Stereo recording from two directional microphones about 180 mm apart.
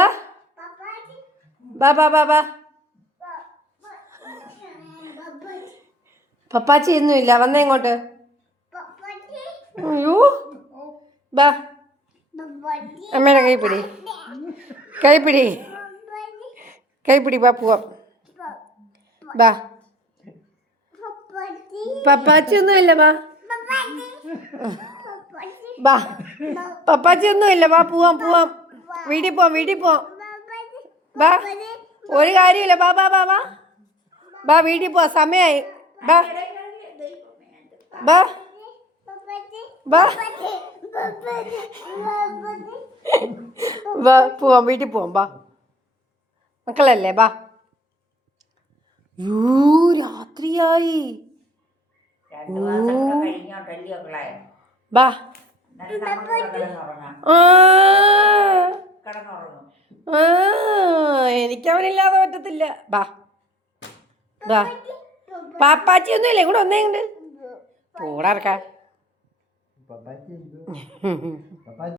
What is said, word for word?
ബാ ബാ ബാ പപ്പാച്ചി ഒന്നുമില്ല, വന്നേ ഇങ്ങോട്ട്. അയ്യോ ബാ അമ്മയുടെ കൈപ്പിടി കൈപ്പിടി കൈപ്പിടി ബാ പോവാം. ബാ പപ്പാച്ചി ഒന്നുമില്ല ബാ ബാ പപ്പാച്ചി ഒന്നുമില്ല ബാ പോവാം പോവാം വീട്ടിൽ പോവാം വീട്ടിൽ പോവാം. ബാ ഒരു കാര്യമില്ല ബാ ബാ ബാ ബാ ബാ വീട്ടിൽ പോവാ സമയമായി. ബാ ബാ ബാ ബാ പോവാം വീട്ടിൽ പോവാം. ബാ മക്കളല്ലേ ബാ. യോ രാത്രിയായി. ബാ എനിക്കവനില്ലാതെ പറ്റത്തില്ല. ബാ ബാ പാപ്പാച്ചി ഒന്നും ഇല്ലേ കൂടെ ഒന്നേണ്ട് പോടാർക്ക.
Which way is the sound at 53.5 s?
10° left (ahead or behind).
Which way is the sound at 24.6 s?
20° right (ahead or behind).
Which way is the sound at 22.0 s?
80° right.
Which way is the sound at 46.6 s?
35° right (ahead or behind).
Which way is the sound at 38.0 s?
20° right (ahead or behind).